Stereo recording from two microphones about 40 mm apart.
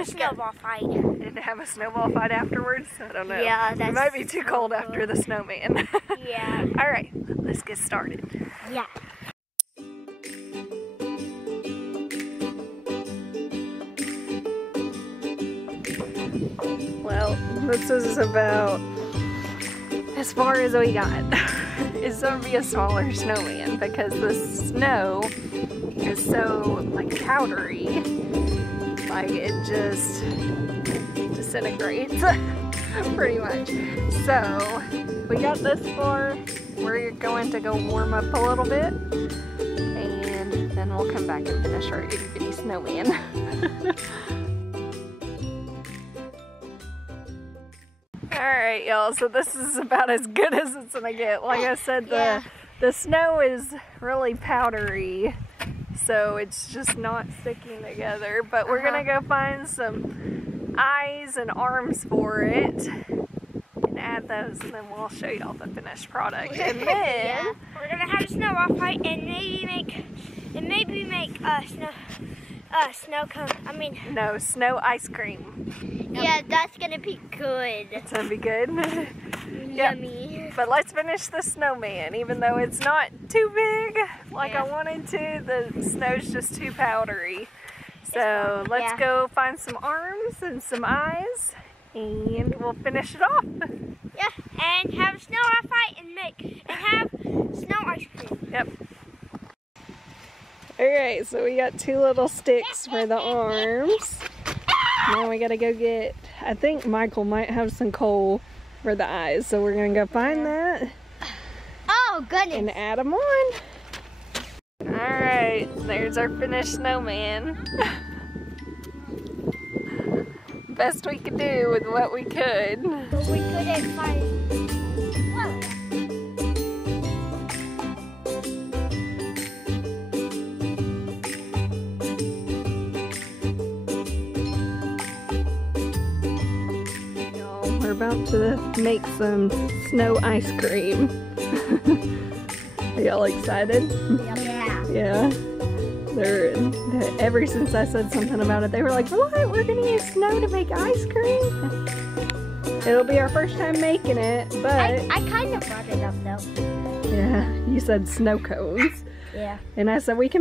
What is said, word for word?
A snowball fight. And to have a snowball fight afterwards? I don't know. Yeah, that's... It might be too so cold cool. after the snowman. Yeah. Alright, let's get started. Yeah. Well, this is about as far as we got. It's going to be a smaller snowman because the snow is so like powdery, like it just disintegrates pretty much. So we got this far. We're going to go warm up a little bit and then we'll come back and finish our itty bitty snowman. Alright y'all, so this is about as good as it's gonna get. Like I said, the, yeah. the snow is really powdery, so it's just not sticking together. But we're uh-huh. gonna go find some eyes and arms for it and add those, and then we'll show y'all the finished product. And then yeah. we're gonna have a snowball fight and maybe make and maybe make uh, snow uh, snow cone. I mean no snow ice cream. Yeah, that's gonna be good. It's gonna be good. Yummy. Yep. But let's finish the snowman, even though it's not too big like yeah. I wanted to. The snow's just too powdery. So let's yeah. go find some arms and some eyes, and we'll finish it off. Yeah, and have a snow fight and make and have snow ice cream. Yep. Alright, so we got two little sticks for the arms. Now we gotta go get, I think Michael might have some coal for the eyes, so we're gonna go find that. Oh goodness! And add them on. Alright, there's our finished snowman. Best we could do with what we could. But we couldn't find... We're about to make some snow ice cream. Are y'all excited? Yeah. Yeah. They're, they're, ever since I said something about it, they were like, what? We're gonna use snow to make ice cream? It'll be our first time making it, but... I, I kind of brought it up though. Yeah, you said snow cones. Yeah. And I said we can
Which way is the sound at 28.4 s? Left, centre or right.
Centre.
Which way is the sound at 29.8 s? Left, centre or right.
Centre.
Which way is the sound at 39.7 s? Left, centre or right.
Centre.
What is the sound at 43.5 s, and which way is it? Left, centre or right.
Speech, centre.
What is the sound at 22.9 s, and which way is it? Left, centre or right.
Speech, centre.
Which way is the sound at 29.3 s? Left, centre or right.
Centre.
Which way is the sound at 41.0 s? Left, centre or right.
Centre.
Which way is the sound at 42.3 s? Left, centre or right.
Right.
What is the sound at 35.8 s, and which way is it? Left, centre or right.
Music, right.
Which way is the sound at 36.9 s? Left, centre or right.
Centre.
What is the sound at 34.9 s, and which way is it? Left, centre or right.
Speech, right.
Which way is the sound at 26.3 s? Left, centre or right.
Centre.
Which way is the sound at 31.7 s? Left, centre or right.
Centre.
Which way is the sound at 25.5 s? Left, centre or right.
Right.